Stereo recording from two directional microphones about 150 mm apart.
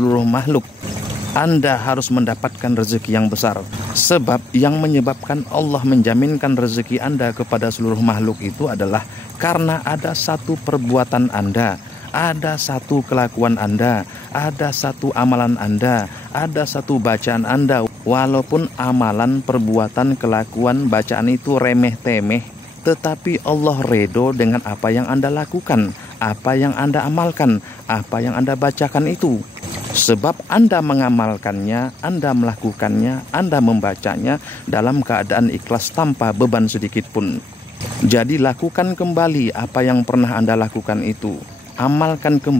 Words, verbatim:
seluruh makhluk, Anda harus mendapatkan rezeki yang besar. Sebab yang menyebabkan Allah menjaminkan rezeki Anda kepada seluruh makhluk itu adalah karena ada satu perbuatan Anda, ada satu kelakuan Anda, ada satu amalan Anda, ada satu bacaan Anda. Walaupun amalan, perbuatan, kelakuan, bacaan itu remeh-temeh, tetapi Allah redho dengan apa yang Anda lakukan, apa yang Anda amalkan, apa yang Anda bacakan itu. Sebab Anda mengamalkannya, Anda melakukannya, Anda membacanya dalam keadaan ikhlas tanpa beban sedikit pun. Jadi lakukan kembali apa yang pernah Anda lakukan itu. Amalkan kembali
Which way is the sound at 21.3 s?
15° left (ahead or behind).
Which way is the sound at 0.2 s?
15° left (ahead or behind).